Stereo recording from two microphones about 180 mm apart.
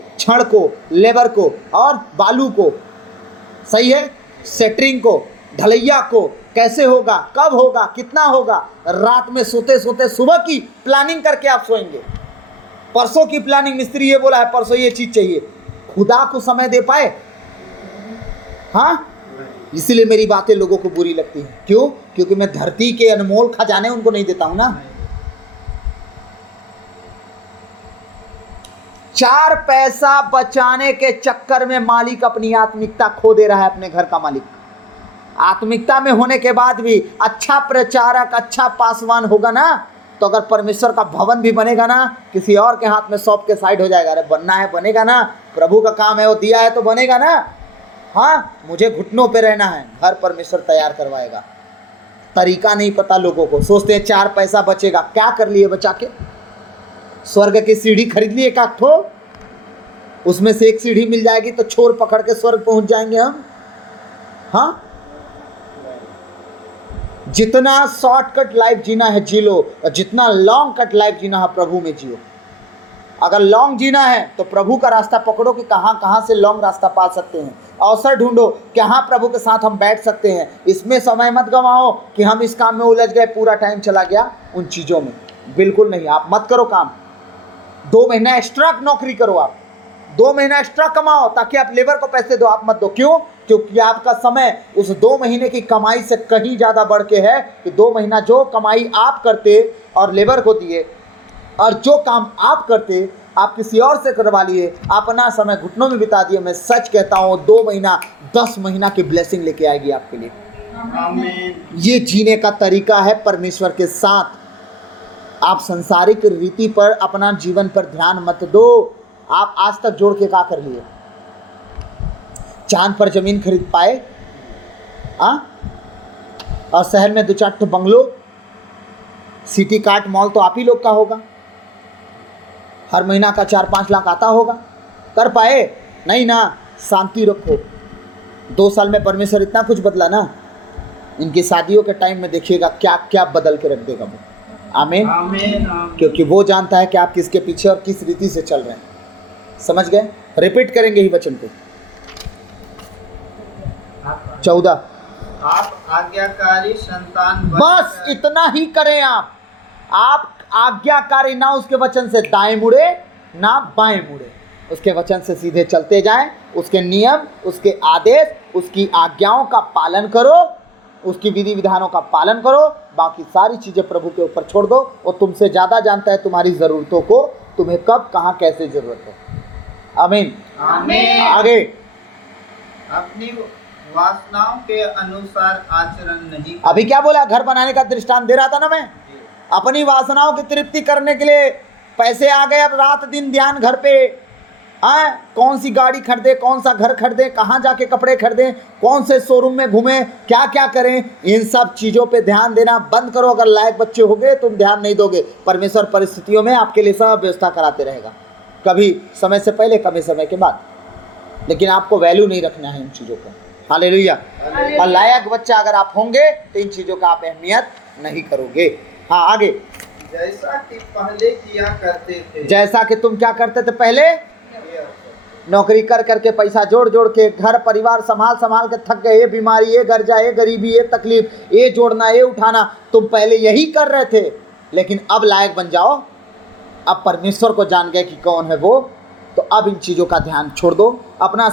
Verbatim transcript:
छड़ को, लेबर को और बालू को, सही है, सेटरिंग को, ढलैया को, कैसे होगा, कब होगा, कितना होगा, रात में सोते सोते सुबह की प्लानिंग करके आप सोएंगे। परसों की प्लानिंग, मिस्त्री ये बोला है परसों ये चीज चाहिए, खुदा को समय दे पाए? हाँ, इसीलिए मेरी बातें लोगों को बुरी लगती हैं। क्यों? क्योंकि मैं धरती के अनमोल खजाने उनको नहीं देता हूं ना। चार पैसा बचाने के चक्कर में मालिक अपनी आत्मिकता खो दे रहा है, अपने घर का मालिक। आत्मिकता में होने के बाद भी अच्छा प्रचारक, अच्छा पासवान होगा ना, तो अगर परमेश्वर का भवन भी बनेगा ना, किसी और के हाथ में सौंप के साइड हो जाएगा। अरे बनना है बनेगा ना, प्रभु का काम है, वो दिया है तो बनेगा ना। हाँ, मुझे घुटनों पे रहना है, घर परमेश्वर तैयार करवाएगा। तरीका नहीं पता लोगों को, सोचते हैं चार पैसा बचेगा। क्या कर लिए बचा के? स्वर्ग की सीढ़ी खरीद लिए एक ठो, उसमें से एक सीढ़ी मिल जाएगी तो छोर पकड़ के स्वर्ग पहुंच जाएंगे हम। हाँ, जितना शॉर्टकट लाइफ जीना है जी लो, और जितना लॉन्ग कट लाइफ जीना है प्रभु में जियो। अगर लॉन्ग जीना है तो प्रभु का रास्ता पकड़ो कि कहाँ कहाँ से लॉन्ग रास्ता पा सकते हैं। अवसर ढूंढो, कहाँ प्रभु के साथ हम बैठ सकते हैं। इसमें समय मत गंवाओ कि हम इस काम में उलझ गए, पूरा टाइम चला गया उन चीज़ों में। बिल्कुल नहीं, आप मत करो काम। दो महीना एक्स्ट्रा नौकरी करो, आप दो महीना एक्स्ट्रा कमाओ ताकि आप लेबर को पैसे दो। आप मत दो। क्यों? क्योंकि आपका समय उस दो महीने की कमाई से कहीं ज़्यादा बढ़ के है कि दो महीना जो कमाई आप करते और लेबर को दिए, और जो काम आप करते आप किसी और से करवा लिए, अपना समय घुटनों में बिता दिए। मैं सच कहता हूँ, दो महीना दस महीना की ब्लेसिंग लेके आएगी आपके लिए। आमीन। ये जीने का तरीका है परमेश्वर के साथ। आप संसारिक रीति पर, अपना जीवन पर ध्यान मत दो। आप आज तक जोड़ के क्या कर लिए? चांद पर जमीन खरीद पाए? आ? और शहर में दो चार ठो बंगलो, सिटी कार्ट मॉल तो आप ही लोग का होगा, हर महीना का चार पाँच लाख आता होगा। कर पाए? नहीं ना। शांति रखो। दो साल में परमेश्वर इतना कुछ बदला ना, इनकी शादियों के टाइम में देखिएगा क्या क्या बदल के रख देगा वो। आमीन। आमीन। क्योंकि वो जानता है कि आप किसके पीछे और किस रीति से चल रहे हैं। समझ गए? रिपीट करेंगे ही वचन को। चौदह, आप आज्ञाकारी संतान, बस इतना ही करें। आप आप आज्ञाकारी, ना उसके वचन से दाएं मुड़े ना बाएं मुड़े, उसके वचन से सीधे चलते जाएं। उसके नियम, उसके आदेश, उसकी आज्ञाओं का पालन करो, उसकी विधि विधानों का पालन करो। बाकी सारी चीज़ें प्रभु के ऊपर छोड़ दो। वो तुमसे ज़्यादा जानता है तुम्हारी ज़रूरतों को, तुम्हें कब कहाँ कैसे ज़रूरत है। आमीन। आमीन। आगे, अपनी वासनाओं के अनुसार आचरण नहीं। अभी क्या बोला? घर बनाने का दृष्टांत दे रहा था ना मैं। अपनी वासनाओं की तृप्ति करने के लिए पैसे आ गए, अब रात दिन ध्यान घर पे। हाँ, कौन सी गाड़ी खरीदे, कौन सा घर खरीदे, कहाँ जाके कपड़े खरीदें, कौन से शोरूम में घूमें, क्या क्या करें, इन सब चीज़ों पे ध्यान देना बंद करो। अगर लायक बच्चे हो गए तुम ध्यान नहीं दोगे, परमेश्वर परिस्थितियों में आपके लिए सब व्यवस्था कराते रहेगा, कभी समय से पहले, कभी समय के बाद। लेकिन आपको वैल्यू नहीं रखना है इन चीज़ों का। हालेलुया। और लायक बच्चा अगर आप होंगे तो इन चीज़ों का आप अहमियत नहीं करोगे। हाँ, आगे। जैसा कि पहले किया करते थे। जैसा कि तुम क्या करते थे पहले? नौकरी कर करके, पैसा जोड़ जोड़ के, घर परिवार संभाल संभाल के थक गए। ये बीमारी, ये गर्जा, ये गरीबी, ये तकलीफ, ये जोड़ना, ये उठाना, तुम पहले यही कर रहे थे। लेकिन अब लायक बन जाओ, अब परमेश्वर को जान गए कि कौन है वो, तो अब इन चीज़ों का ध्यान छोड़ दो। अपना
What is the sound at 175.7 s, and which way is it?
Speech, 25° right (ahead or behind).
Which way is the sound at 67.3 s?
30° right (ahead or behind).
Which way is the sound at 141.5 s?
30° right (ahead or behind).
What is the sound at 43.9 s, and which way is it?
A man's voice, 35° right (ahead or behind).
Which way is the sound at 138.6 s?
30° right (ahead or behind).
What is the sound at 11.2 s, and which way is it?
A man's voice, 40° right (ahead or behind).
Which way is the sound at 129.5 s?
30° right (ahead or behind).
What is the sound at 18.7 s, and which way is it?
A man's voice, 35° right (ahead or behind).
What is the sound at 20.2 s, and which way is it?
A man's voice, 35° right (ahead or behind).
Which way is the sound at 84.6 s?
35° right (ahead or behind).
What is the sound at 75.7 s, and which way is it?
A man's voice, 40° right (ahead or behind).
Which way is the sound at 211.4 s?
30° right (ahead or behind).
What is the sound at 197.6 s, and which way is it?
A man's voice, 30° right (ahead or behind).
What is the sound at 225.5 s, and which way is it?
A man's voice, 25° right (ahead or behind).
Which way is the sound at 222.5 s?
35° right (ahead or behind).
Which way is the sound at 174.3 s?
25° right (ahead or behind).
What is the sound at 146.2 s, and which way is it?
Speech, 35° right (ahead or behind).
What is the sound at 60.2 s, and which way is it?
A man's voice, 30° right (ahead or behind).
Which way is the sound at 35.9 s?
25° right (ahead or behind).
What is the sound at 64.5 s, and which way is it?
Speech, 30° right (ahead or behind).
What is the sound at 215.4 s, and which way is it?
Speech, 65° right (ahead or behind).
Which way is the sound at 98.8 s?
50° right (ahead or behind).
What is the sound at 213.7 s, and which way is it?
A man's voice, 40° right (ahead or behind).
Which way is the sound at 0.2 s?
35° right (ahead or behind).